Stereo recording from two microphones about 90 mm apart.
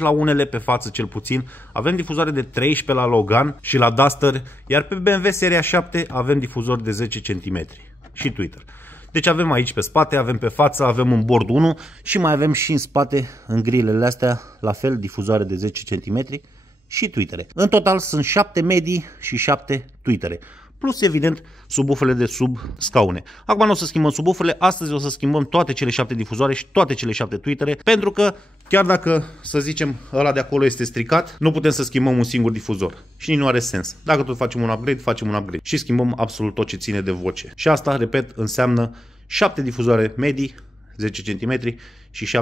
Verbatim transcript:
la unele pe față cel puțin. Avem difuzoare de treisprezece la Logan și la Duster, iar pe B M W seria șapte avem difuzor de zece centimetri și Twitter. Deci avem aici pe spate, avem pe față, avem în bord unu și mai avem și în spate, în grilele astea, la fel, difuzoare de zece centimetri și tweetere. În total sunt șapte medii și șapte tweetere. Plus, evident, subwoofele de sub scaune. Acum nu o să schimbăm subwoofele, astăzi o să schimbăm toate cele șapte difuzoare și toate cele șapte tweetere, pentru că chiar dacă, să zicem, ăla de acolo este stricat, nu putem să schimbăm un singur difuzor. Și nici nu are sens. Dacă tot facem un upgrade, facem un upgrade și schimbăm absolut tot ce ține de voce. Și asta, repet, înseamnă șapte difuzoare medii, zece centimetri și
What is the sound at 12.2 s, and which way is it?
Speech, 25° right (ahead or behind).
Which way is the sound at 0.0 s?
20° left (ahead or behind).